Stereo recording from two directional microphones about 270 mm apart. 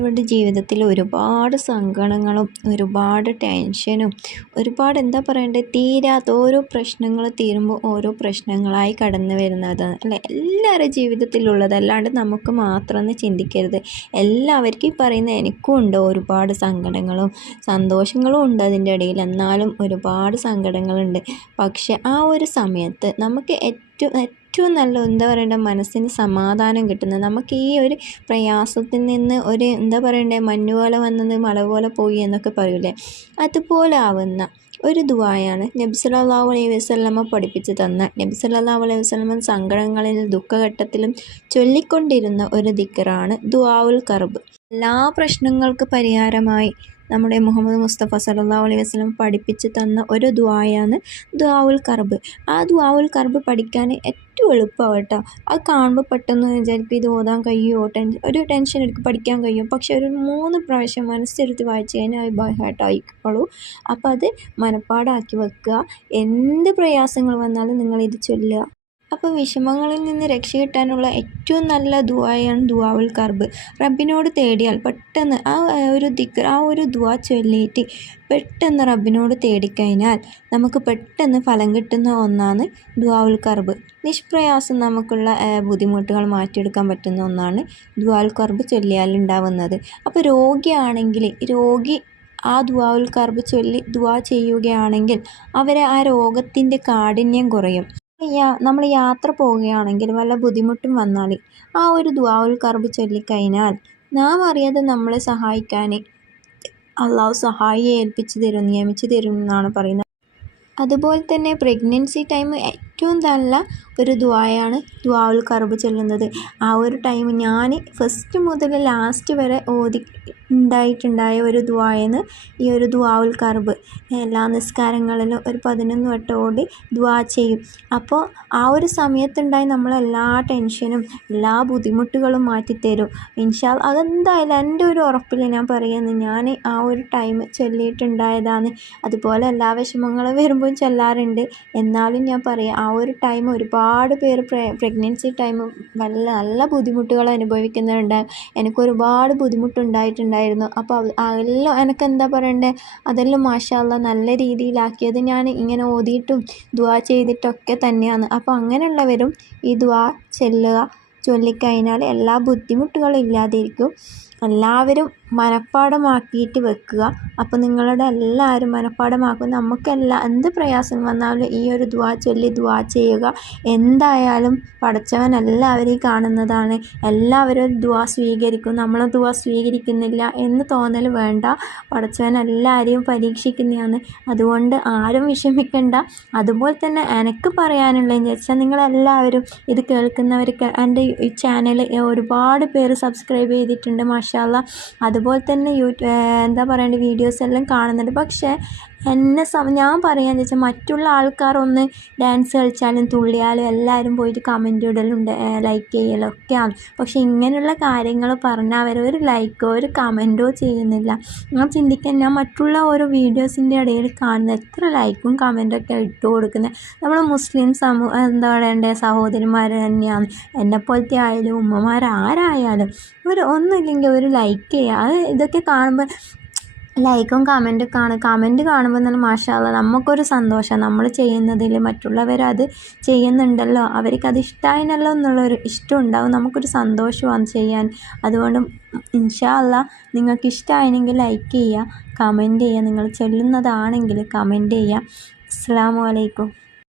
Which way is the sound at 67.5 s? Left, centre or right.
Right.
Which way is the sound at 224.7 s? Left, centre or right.
Centre.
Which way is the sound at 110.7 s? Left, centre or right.
Right.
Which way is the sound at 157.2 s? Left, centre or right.
Centre.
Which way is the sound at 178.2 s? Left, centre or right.
Centre.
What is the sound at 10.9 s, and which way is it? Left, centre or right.
Speech, right.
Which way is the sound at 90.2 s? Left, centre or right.
Right.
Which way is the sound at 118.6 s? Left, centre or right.
Centre.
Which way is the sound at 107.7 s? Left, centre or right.
Right.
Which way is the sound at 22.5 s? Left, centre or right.
Right.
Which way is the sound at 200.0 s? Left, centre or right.
Centre.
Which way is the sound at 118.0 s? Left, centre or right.
Centre.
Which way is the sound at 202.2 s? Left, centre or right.
Centre.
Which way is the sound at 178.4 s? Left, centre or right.
Centre.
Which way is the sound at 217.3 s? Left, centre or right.
Centre.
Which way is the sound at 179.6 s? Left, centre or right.
Centre.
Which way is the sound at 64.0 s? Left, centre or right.
Right.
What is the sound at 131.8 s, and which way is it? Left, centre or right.
Speech, centre.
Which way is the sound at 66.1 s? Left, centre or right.
Right.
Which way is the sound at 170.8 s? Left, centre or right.
Centre.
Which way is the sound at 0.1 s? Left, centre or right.
Right.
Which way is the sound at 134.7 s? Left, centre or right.
Centre.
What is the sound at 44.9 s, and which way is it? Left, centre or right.
A woman's voice, right.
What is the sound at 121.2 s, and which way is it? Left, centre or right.
A woman's voice, centre.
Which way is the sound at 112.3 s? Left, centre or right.
Right.